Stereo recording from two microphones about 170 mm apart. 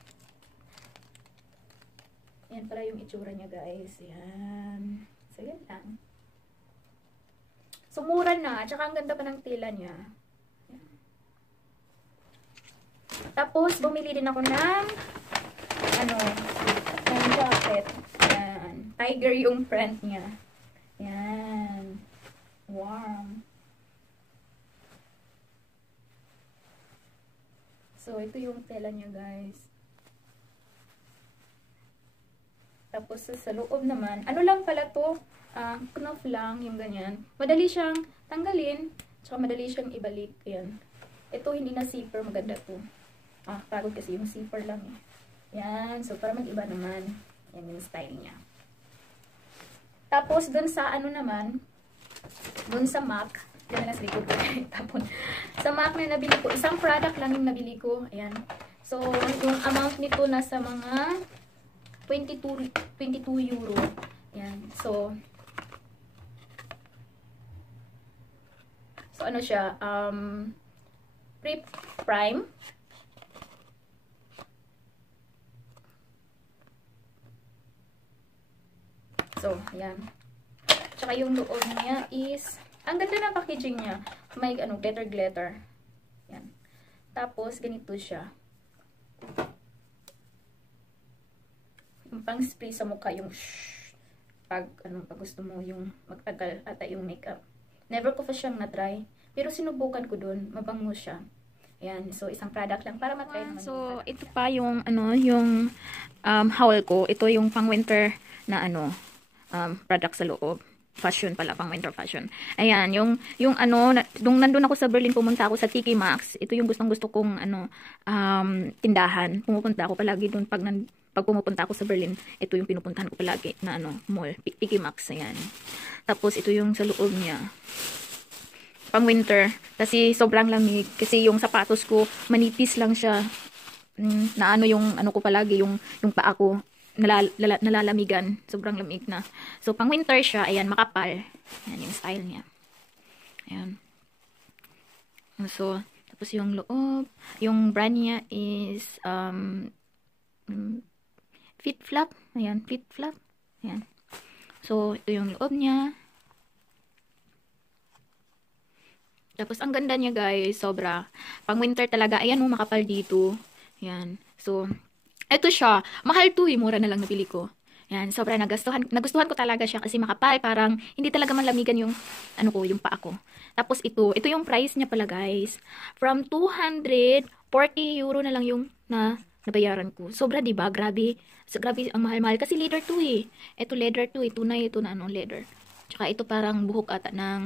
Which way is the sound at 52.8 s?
15° right (ahead or behind).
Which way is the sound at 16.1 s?
Centre (ahead or behind).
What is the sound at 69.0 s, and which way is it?
Speech, 10° right (ahead or behind).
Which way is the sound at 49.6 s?
10° right (ahead or behind).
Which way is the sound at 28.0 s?
10° right (ahead or behind).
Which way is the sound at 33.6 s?
10° right (ahead or behind).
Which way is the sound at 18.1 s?
10° right (ahead or behind).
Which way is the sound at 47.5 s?
10° right (ahead or behind).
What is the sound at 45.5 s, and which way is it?
Speech, 15° right (ahead or behind).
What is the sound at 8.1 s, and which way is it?
A woman's voice, 5° right (ahead or behind).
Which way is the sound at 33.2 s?
10° left (ahead or behind).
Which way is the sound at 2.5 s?
Centre (ahead or behind).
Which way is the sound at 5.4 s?
10° right (ahead or behind).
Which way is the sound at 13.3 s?
5° right (ahead or behind).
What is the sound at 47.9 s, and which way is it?
Speech, 10° right (ahead or behind).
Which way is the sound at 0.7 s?
Centre (ahead or behind).